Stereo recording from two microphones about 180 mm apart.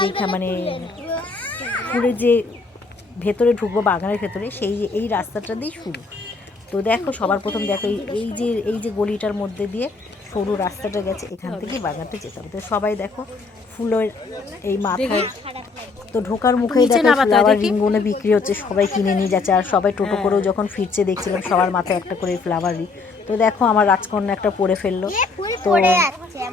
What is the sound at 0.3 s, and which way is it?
Speech, 10° left (ahead or behind).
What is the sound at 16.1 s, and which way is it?
Speech, 15° left (ahead or behind).